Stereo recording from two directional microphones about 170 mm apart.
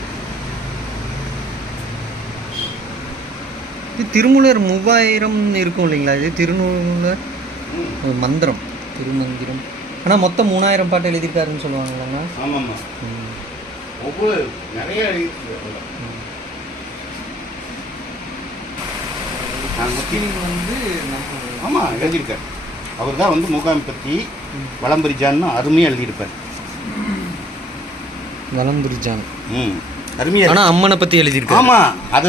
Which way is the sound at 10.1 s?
45° right (ahead or behind).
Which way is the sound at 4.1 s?
70° right (ahead or behind).